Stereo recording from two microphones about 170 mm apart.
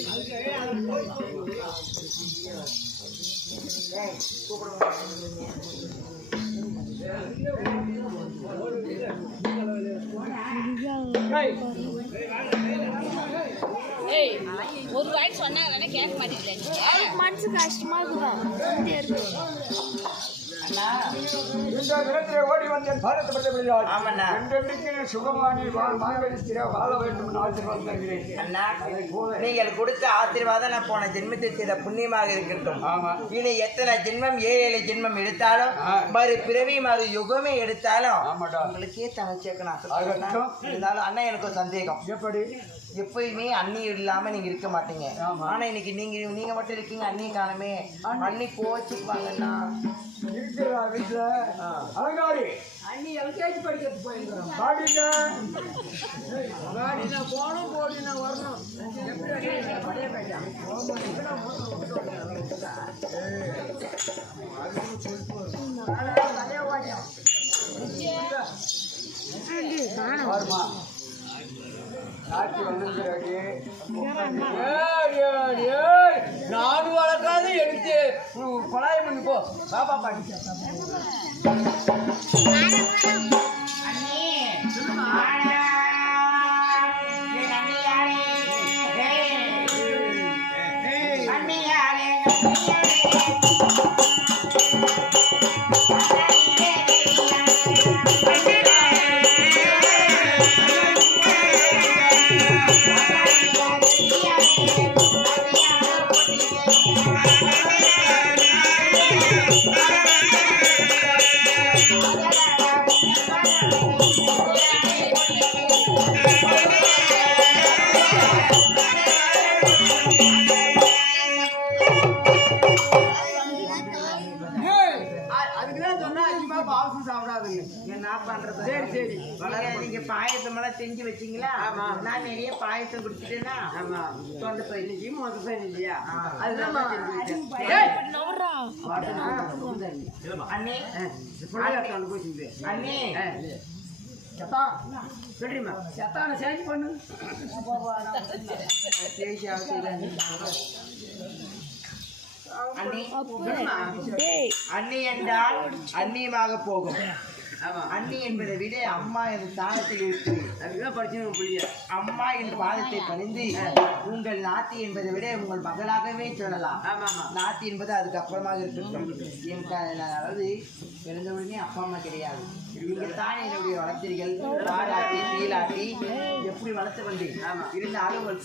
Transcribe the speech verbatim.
ஒரு வாய் சொன்னாங்க கேட்க மாட்டேங்கல மனசு கஷ்டமா ஓடி வந்தேன் சுகமானி வாழ வேண்டும் ஆசீர்வாதம் தருகிறேன் அண்ணா. நீங்கள் கொடுத்த ஆசீர்வாதம் நான் போன ஜென்மத்தில் செய்த புண்ணியமாக இருக்கட்டும். இனி எத்தனை ஜென்மம் ஏழு ஏழு ஜென்மம் எடுத்தாலும் மறு பிறவி மறு யுகமே எடுத்தாலும் உங்களுக்கே தன சேர்க்கணும். இருந்தாலும் அண்ணா எனக்கு ஒரு சந்தேகம், எப்படி எப்பயுமே அண்ணி இல்லாம நீங்க இருக்க மாட்டீங்க. ஆனா இன்னைக்கு நீங்க நீங்க மட்டும் இருக்கீங்க, அண்ணி காணுமே. அண்ணி கோச்சிப்பாங்கன்னா இருக்கிறா வீட்டுல அலங்காரி அண்ணி எல்கேஜி படிக்கிறது போயிருக்கிறோம். பாடிங்க பாடினா போகணும் போடினா வரணும். நானும் வளர்க்காது எடுத்து கொலாயம் பண்ணி போ பாப்பா பாட்டி. பாயசமெல்லாம் செஞ்சு வச்சிங்களா? நான் நிறைய பாயசம் குடிச்சிட்டேன்னா தொண்டை போயிடுச்சு மொத்த போயிடுச்சியா? அண்ணே தொண்டை போயிடுச்சு. அண்ணே சொல்றீமா சத்தான சேஞ்ச் பண்ணு. அண்ணி என்றால் அந்நியமாக போகும். அண்ணி என்பதை விட அம்மா என்ற ஸ்தானத்தில் இருக்கு. அதுதான் படிச்சு புரிய அம்மா என்ற பாதத்தை பணிந்து உங்கள் நாத்தி என்பதை விட உங்கள் மகளாகவே சொல்லலாம். நாத்தி என்பது அதுக்கப்புறமாக இருக்கட்டும். அதாவது பிறந்த உடனே அப்பா அம்மா கிடையாது. நீங்கள் தான் என்னுடைய வளர்த்தீர்கள். பாராட்டி கீழாட்டி எப்படி வளர்த்து வந்தீங்க இருந்தாலும்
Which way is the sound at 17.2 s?
60° right (ahead or behind).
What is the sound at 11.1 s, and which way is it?
Speech, centre (ahead or behind).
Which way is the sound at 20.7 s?
25° right (ahead or behind).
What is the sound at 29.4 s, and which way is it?
A man's voice, 10° right (ahead or behind).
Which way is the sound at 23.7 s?
10° right (ahead or behind).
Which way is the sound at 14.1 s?
35° right (ahead or behind).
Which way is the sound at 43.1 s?
5° right (ahead or behind).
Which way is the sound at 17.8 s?
40° right (ahead or behind).